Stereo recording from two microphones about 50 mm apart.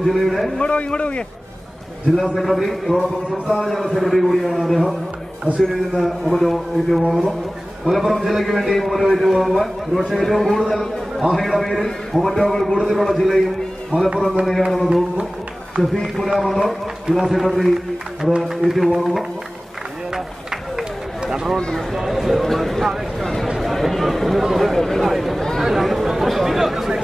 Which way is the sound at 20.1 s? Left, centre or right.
Centre.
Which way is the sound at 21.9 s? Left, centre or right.
Centre.